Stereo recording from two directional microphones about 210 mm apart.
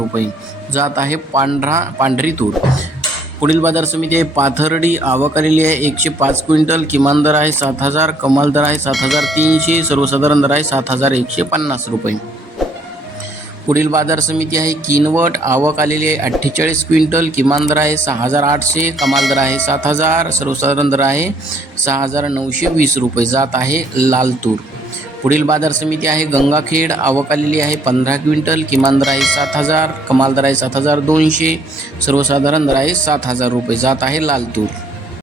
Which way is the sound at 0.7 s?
10° right (ahead or behind).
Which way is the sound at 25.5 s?
15° right (ahead or behind).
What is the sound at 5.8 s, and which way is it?
Speech, 35° right (ahead or behind).